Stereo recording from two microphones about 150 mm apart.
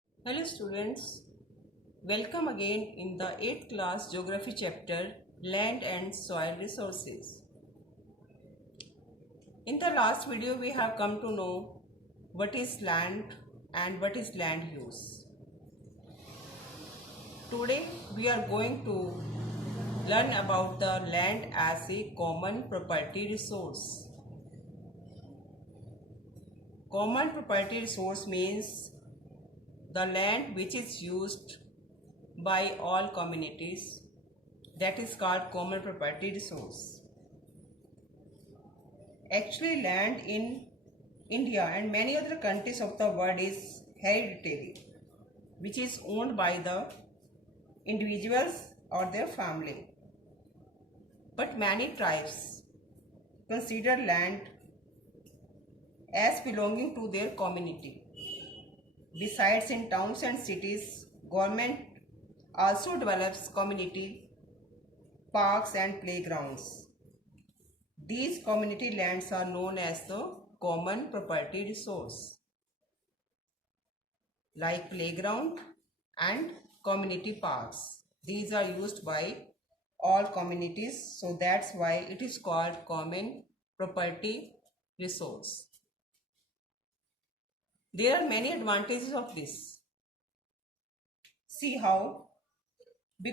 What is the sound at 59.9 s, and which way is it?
A woman's voice, 30° left (ahead or behind).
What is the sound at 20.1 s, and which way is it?
Speech, 35° left (ahead or behind).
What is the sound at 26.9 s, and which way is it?
Speech, 35° left (ahead or behind).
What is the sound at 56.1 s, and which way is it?
A woman's voice, 25° left (ahead or behind).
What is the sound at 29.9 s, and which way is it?
Speech, 35° left (ahead or behind).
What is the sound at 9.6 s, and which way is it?
Speech, 35° left (ahead or behind).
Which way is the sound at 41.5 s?
25° left (ahead or behind).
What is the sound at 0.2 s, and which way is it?
Speech, 35° left (ahead or behind).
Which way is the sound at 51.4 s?
30° left (ahead or behind).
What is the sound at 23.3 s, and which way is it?
Speech, 35° left (ahead or behind).